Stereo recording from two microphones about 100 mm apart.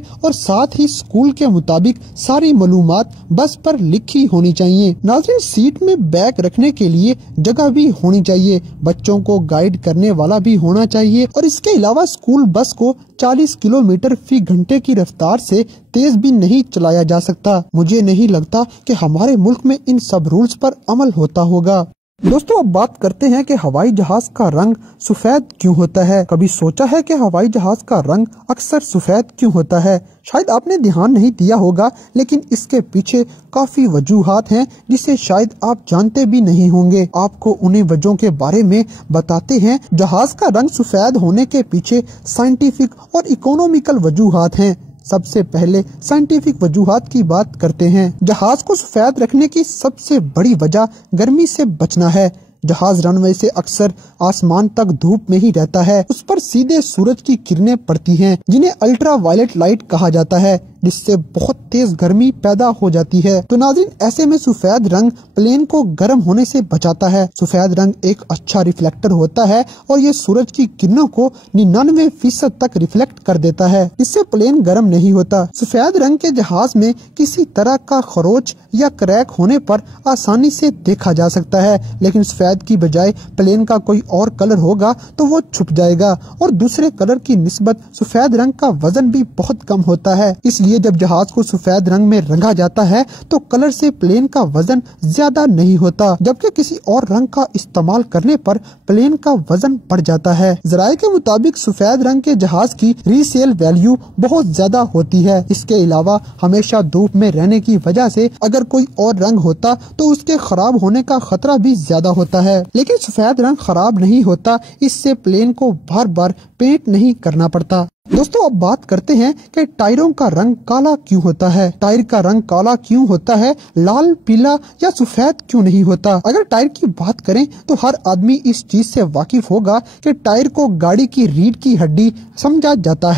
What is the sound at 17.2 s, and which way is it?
Speech, 50° right (ahead or behind).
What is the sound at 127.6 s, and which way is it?
Speech, 45° right (ahead or behind).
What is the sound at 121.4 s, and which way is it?
Speech, 5° right (ahead or behind).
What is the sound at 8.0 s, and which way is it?
Speech, 55° right (ahead or behind).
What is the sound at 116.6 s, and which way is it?
A woman's voice, 85° right.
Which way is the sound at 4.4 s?
65° right (ahead or behind).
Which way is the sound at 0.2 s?
60° right (ahead or behind).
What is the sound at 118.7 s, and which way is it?
Speech, 5° right (ahead or behind).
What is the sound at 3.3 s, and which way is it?
A woman's voice, 65° right (ahead or behind).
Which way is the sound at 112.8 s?
75° right (ahead or behind).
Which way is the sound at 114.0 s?
5° right (ahead or behind).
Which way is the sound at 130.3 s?
5° right (ahead or behind).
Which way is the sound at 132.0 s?
50° right (ahead or behind).